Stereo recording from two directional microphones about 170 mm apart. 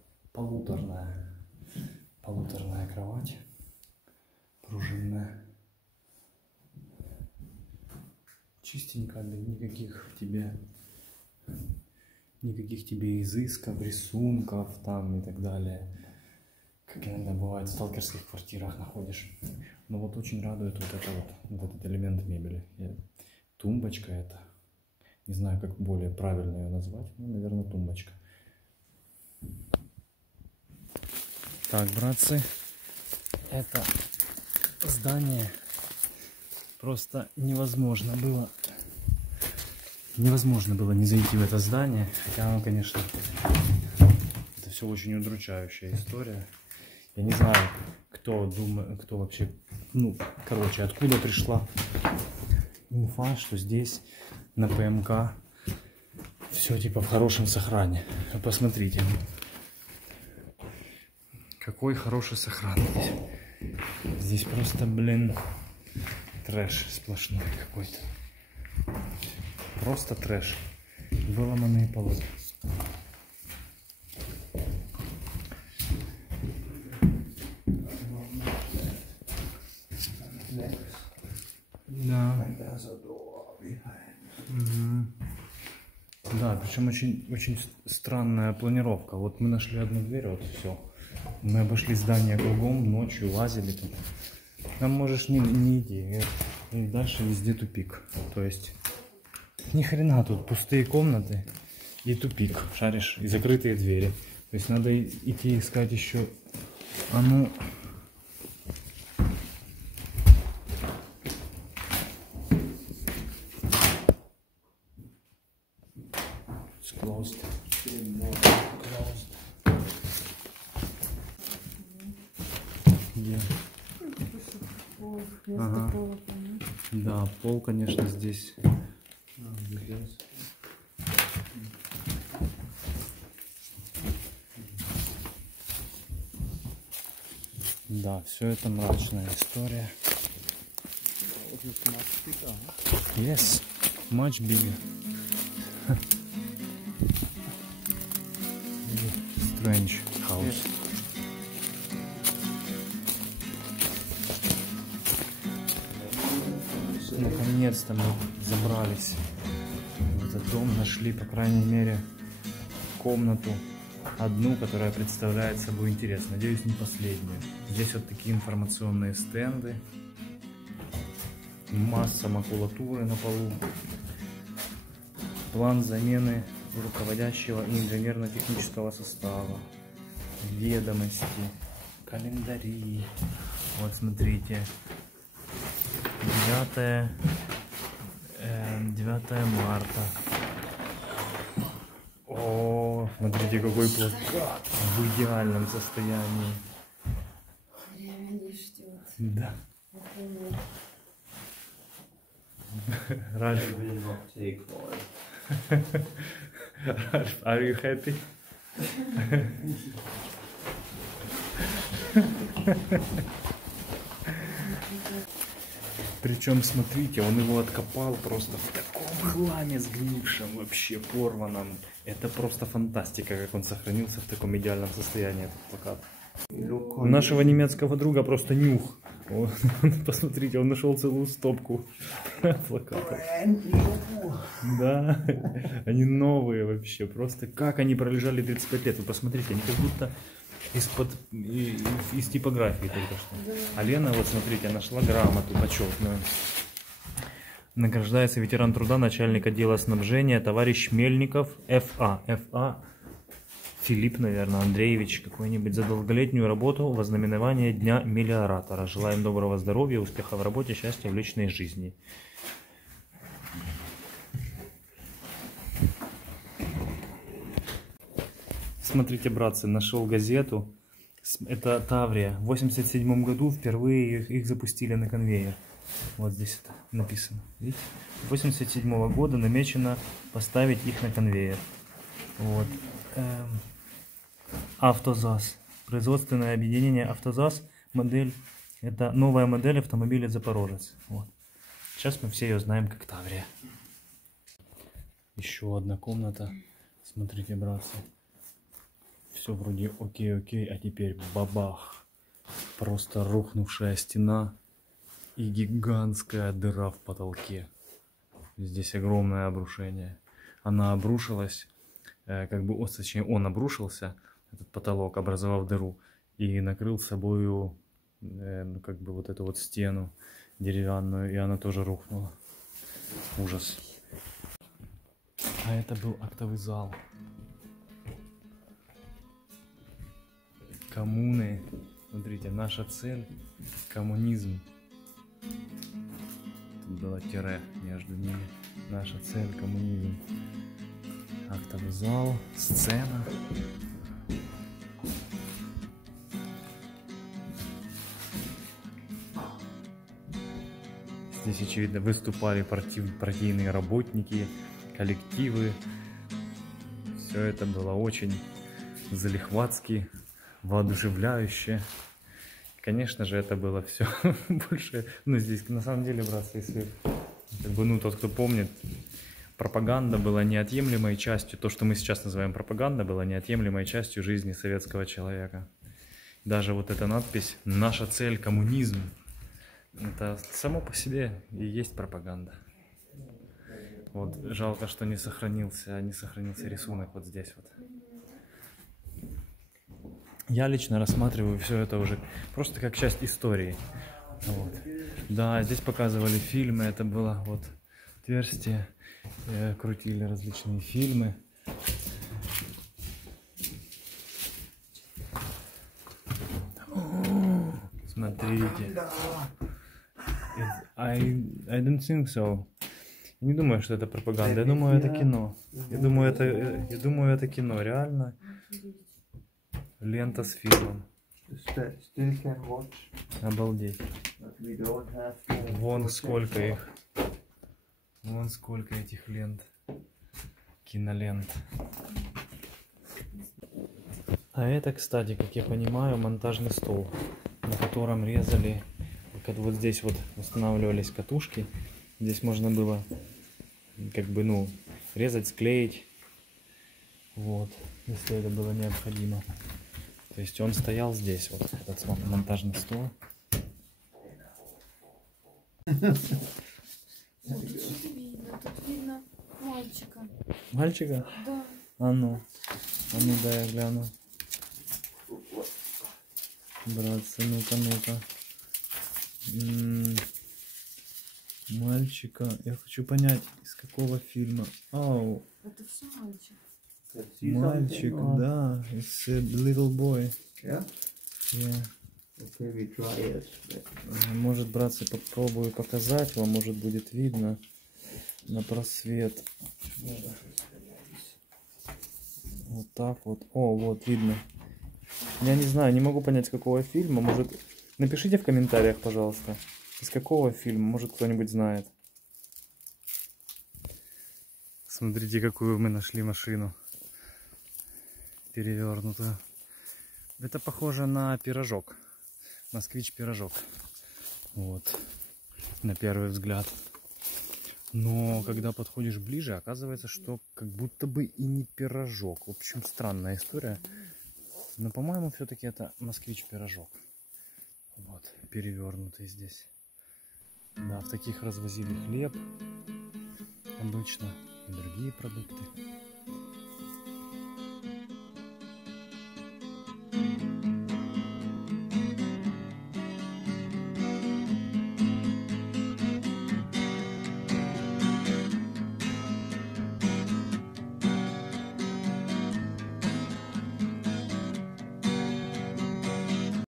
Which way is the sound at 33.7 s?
Centre (ahead or behind).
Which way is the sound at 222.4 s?
10° right (ahead or behind).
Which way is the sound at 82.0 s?
5° right (ahead or behind).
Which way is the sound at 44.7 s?
25° right (ahead or behind).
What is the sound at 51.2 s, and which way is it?
Speech, 25° right (ahead or behind).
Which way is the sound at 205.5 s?
5° right (ahead or behind).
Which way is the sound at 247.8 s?
5° right (ahead or behind).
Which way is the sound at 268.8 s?
15° right (ahead or behind).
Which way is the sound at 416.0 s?
5° right (ahead or behind).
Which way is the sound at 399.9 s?
20° right (ahead or behind).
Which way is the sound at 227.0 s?
10° right (ahead or behind).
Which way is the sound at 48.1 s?
25° right (ahead or behind).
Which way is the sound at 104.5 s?
50° right (ahead or behind).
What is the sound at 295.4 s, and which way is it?
Speech, centre (ahead or behind).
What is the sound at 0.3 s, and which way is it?
Speech, 20° right (ahead or behind).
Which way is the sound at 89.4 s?
25° right (ahead or behind).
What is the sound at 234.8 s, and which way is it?
Speech, 5° right (ahead or behind).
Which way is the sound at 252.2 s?
20° right (ahead or behind).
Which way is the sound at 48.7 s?
25° right (ahead or behind).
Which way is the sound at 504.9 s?
15° right (ahead or behind).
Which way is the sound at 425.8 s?
Centre (ahead or behind).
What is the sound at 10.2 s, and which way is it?
Speech, 20° right (ahead or behind).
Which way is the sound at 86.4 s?
30° right (ahead or behind).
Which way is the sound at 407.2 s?
Centre (ahead or behind).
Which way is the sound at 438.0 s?
Centre (ahead or behind).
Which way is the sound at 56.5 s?
30° right (ahead or behind).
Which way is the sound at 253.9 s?
10° right (ahead or behind).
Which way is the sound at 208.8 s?
5° right (ahead or behind).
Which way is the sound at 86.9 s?
15° right (ahead or behind).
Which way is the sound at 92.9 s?
25° right (ahead or behind).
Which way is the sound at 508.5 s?
15° right (ahead or behind).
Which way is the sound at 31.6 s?
25° right (ahead or behind).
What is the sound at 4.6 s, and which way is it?
Speech, 10° right (ahead or behind).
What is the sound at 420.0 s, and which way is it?
Speech, 10° right (ahead or behind).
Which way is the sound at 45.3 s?
10° right (ahead or behind).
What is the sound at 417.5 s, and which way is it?
Speech, centre (ahead or behind).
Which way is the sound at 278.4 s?
5° right (ahead or behind).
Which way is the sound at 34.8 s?
30° right (ahead or behind).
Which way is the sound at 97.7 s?
15° right (ahead or behind).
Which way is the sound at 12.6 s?
30° right (ahead or behind).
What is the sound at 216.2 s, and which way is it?
Speech, 20° right (ahead or behind).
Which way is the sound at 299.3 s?
10° right (ahead or behind).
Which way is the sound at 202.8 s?
5° right (ahead or behind).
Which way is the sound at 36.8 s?
35° right (ahead or behind).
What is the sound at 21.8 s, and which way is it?
Speech, 10° right (ahead or behind).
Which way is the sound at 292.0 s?
5° right (ahead or behind).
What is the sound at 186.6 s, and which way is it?
Speech, centre (ahead or behind).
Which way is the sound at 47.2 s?
20° right (ahead or behind).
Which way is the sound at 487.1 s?
15° right (ahead or behind).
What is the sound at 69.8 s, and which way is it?
Speech, 20° right (ahead or behind).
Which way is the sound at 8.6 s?
20° right (ahead or behind).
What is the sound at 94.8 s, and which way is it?
Speech, 15° right (ahead or behind).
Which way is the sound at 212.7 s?
10° right (ahead or behind).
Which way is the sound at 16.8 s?
25° right (ahead or behind).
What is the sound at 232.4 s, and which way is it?
Speech, 10° right (ahead or behind).